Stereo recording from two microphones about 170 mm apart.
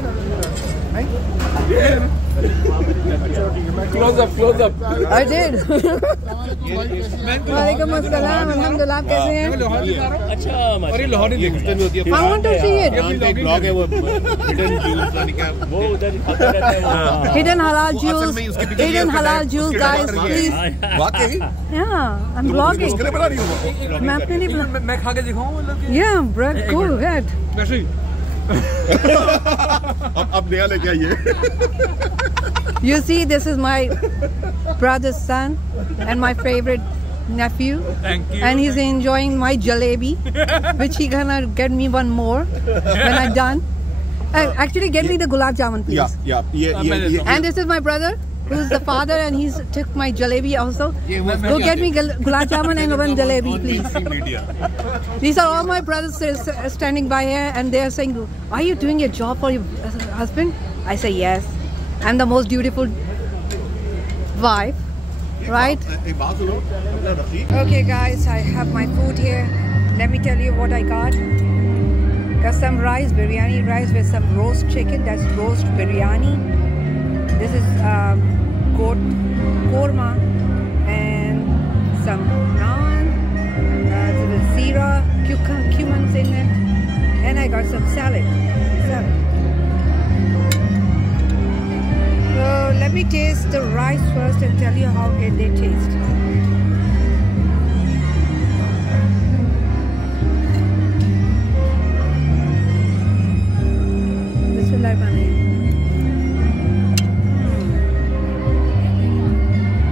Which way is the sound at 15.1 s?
70° left (ahead or behind).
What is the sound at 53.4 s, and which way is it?
Speech, 35° left (ahead or behind).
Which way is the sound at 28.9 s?
45° right (ahead or behind).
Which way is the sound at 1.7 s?
70° right (ahead or behind).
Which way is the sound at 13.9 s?
40° right (ahead or behind).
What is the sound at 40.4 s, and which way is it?
Speech, 10° right (ahead or behind).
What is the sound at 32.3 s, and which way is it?
Speech, 5° right (ahead or behind).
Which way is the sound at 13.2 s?
30° left (ahead or behind).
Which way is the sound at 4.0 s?
35° right (ahead or behind).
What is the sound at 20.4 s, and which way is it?
Speech, 65° left (ahead or behind).